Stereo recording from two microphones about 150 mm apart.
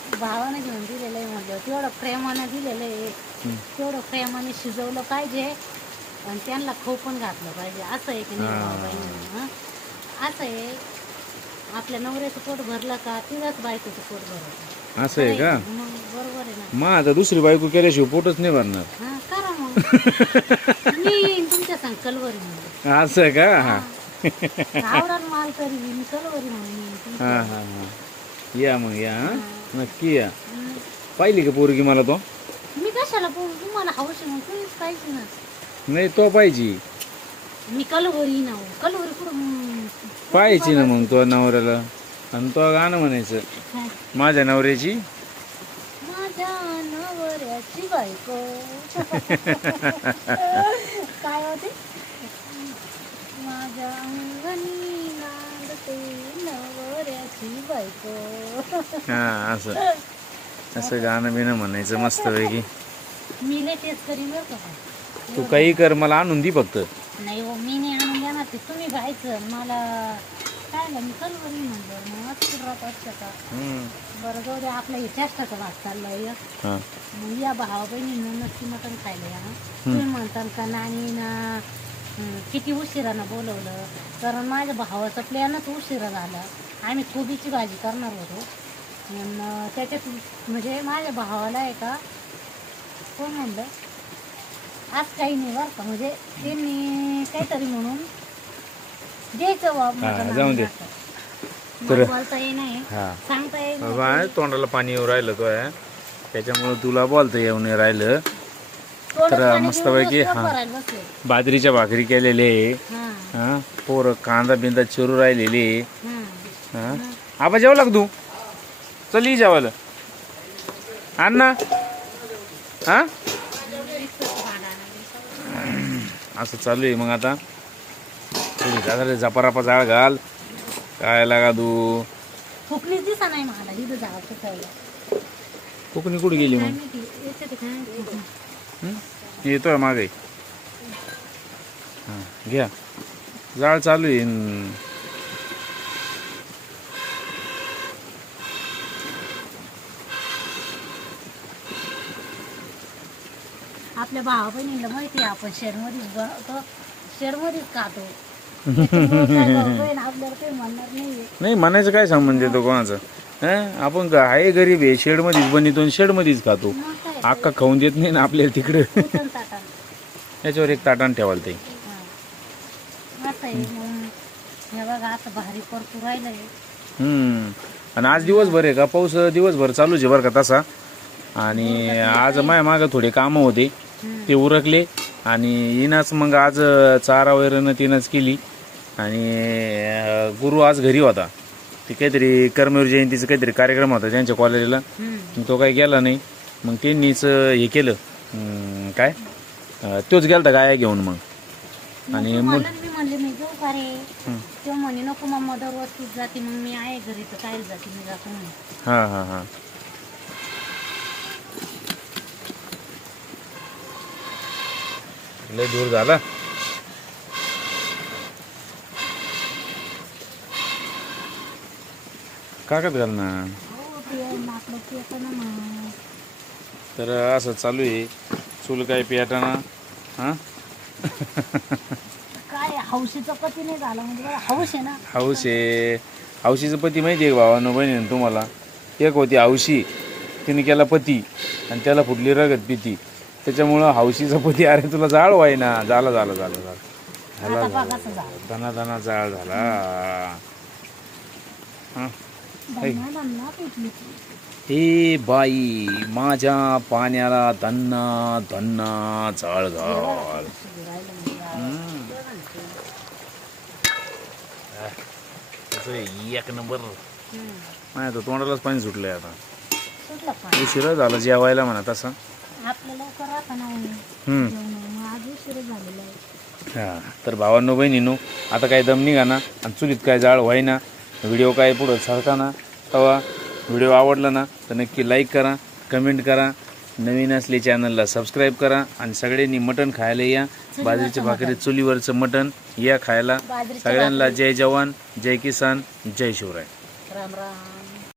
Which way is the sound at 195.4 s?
35° left (ahead or behind).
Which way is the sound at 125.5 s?
15° left (ahead or behind).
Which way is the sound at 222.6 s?
5° left (ahead or behind).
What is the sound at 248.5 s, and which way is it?
Speech, 10° right (ahead or behind).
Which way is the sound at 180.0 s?
15° left (ahead or behind).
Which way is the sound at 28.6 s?
80° left.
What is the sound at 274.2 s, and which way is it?
Speech, 25° left (ahead or behind).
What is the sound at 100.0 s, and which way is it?
Speech, 50° left (ahead or behind).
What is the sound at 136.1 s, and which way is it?
Speech, 35° left (ahead or behind).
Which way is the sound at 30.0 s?
90° left.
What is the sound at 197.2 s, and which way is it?
Speech, 15° left (ahead or behind).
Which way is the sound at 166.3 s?
55° left (ahead or behind).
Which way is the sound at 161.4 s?
30° left (ahead or behind).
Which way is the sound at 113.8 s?
10° left (ahead or behind).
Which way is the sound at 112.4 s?
55° left (ahead or behind).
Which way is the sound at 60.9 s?
15° left (ahead or behind).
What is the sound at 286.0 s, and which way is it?
Speech, 15° right (ahead or behind).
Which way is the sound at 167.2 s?
35° left (ahead or behind).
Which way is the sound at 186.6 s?
35° left (ahead or behind).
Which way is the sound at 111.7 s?
25° left (ahead or behind).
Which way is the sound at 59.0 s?
10° left (ahead or behind).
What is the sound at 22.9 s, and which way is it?
Speech, 90° left.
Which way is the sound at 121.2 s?
10° left (ahead or behind).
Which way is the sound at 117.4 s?
Centre (ahead or behind).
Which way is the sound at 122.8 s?
Centre (ahead or behind).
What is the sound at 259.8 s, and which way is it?
Speech, 15° left (ahead or behind).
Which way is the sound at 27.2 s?
90° left.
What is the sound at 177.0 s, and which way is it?
Speech, 30° left (ahead or behind).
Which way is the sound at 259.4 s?
5° left (ahead or behind).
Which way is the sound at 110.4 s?
Centre (ahead or behind).